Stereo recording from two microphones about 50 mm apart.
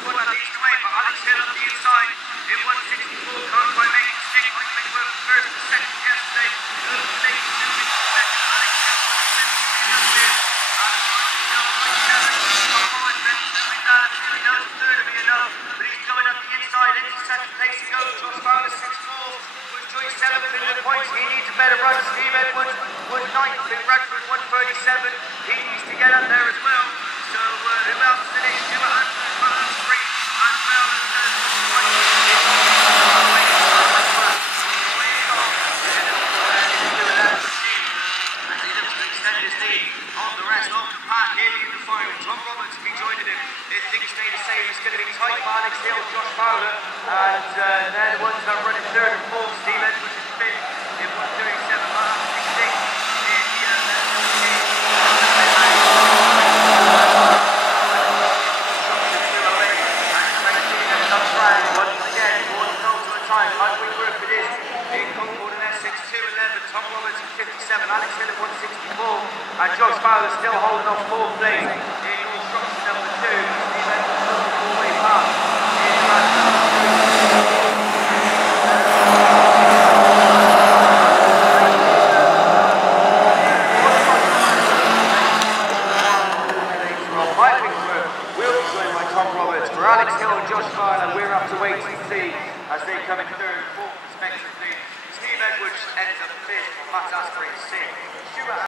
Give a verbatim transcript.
Steve Edwards ends up fifth, Matt Asprey sixth.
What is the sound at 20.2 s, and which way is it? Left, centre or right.
A man's voice, left.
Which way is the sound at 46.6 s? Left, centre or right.
Left.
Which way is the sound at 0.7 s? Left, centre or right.
Left.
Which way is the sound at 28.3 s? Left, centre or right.
Centre.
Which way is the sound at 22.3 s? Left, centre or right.
Left.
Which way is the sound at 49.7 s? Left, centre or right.
Centre.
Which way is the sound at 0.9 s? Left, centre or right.
Centre.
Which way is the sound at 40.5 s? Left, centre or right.
Left.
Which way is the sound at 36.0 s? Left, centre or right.
Centre.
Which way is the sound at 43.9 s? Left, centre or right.
Left.